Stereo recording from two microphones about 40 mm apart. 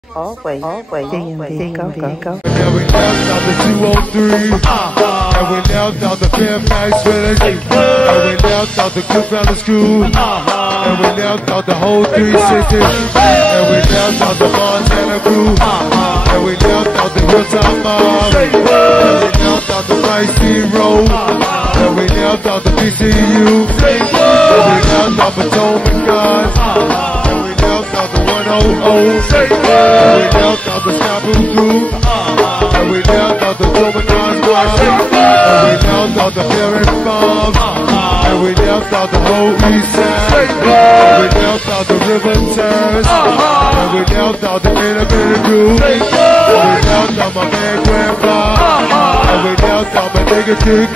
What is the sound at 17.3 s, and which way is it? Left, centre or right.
Music, left.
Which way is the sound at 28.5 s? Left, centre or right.
Left.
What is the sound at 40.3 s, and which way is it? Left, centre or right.
Music, left.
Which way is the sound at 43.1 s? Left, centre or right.
Left.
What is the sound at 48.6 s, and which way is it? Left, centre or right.
Music, left.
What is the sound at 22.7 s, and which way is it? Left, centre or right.
Music, left.